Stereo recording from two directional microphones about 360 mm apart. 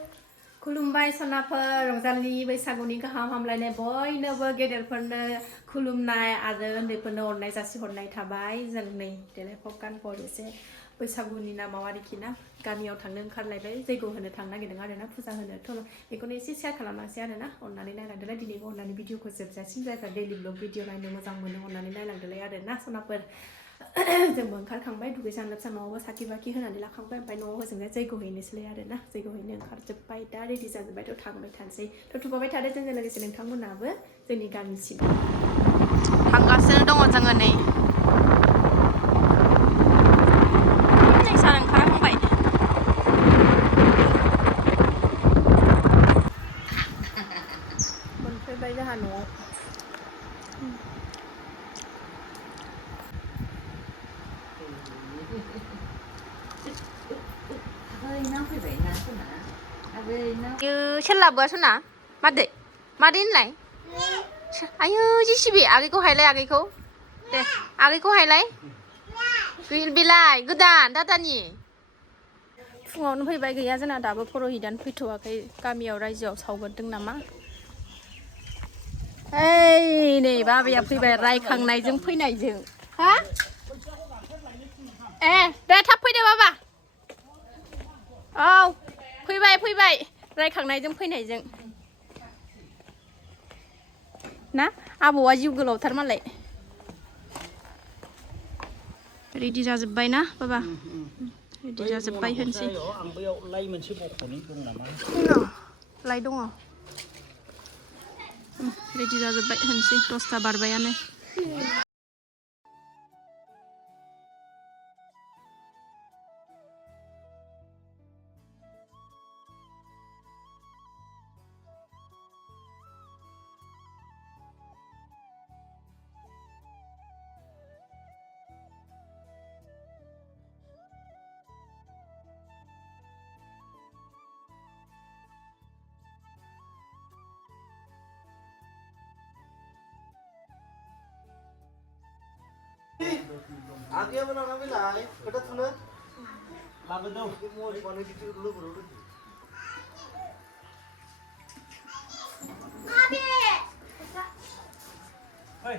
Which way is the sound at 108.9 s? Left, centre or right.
Centre.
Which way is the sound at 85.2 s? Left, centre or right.
Centre.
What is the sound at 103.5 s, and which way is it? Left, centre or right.
Speech, centre.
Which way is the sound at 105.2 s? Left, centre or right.
Centre.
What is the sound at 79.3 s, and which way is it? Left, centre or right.
A woman's voice, centre.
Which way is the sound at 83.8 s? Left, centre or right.
Centre.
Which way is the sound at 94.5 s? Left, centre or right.
Centre.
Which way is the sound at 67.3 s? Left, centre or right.
Centre.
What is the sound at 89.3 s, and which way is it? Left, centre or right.
A woman's voice, centre.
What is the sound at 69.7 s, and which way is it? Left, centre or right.
Speech, centre.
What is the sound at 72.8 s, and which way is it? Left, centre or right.
A woman's voice, centre.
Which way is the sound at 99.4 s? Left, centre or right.
Centre.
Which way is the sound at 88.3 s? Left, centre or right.
Centre.